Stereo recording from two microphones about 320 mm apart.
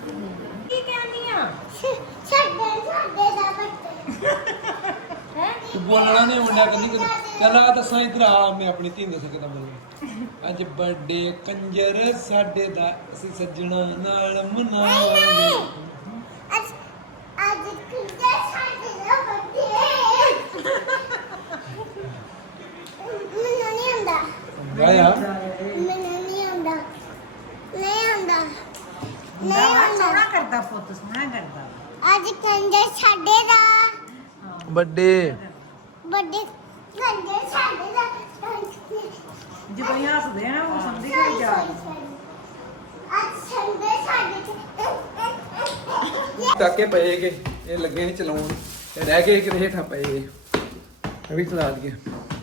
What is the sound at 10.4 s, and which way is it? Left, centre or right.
Speech, centre.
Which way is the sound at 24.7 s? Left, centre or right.
Centre.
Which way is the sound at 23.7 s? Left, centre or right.
Centre.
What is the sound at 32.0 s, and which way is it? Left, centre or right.
Child singing, centre.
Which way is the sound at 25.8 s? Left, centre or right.
Centre.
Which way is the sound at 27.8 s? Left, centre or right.
Centre.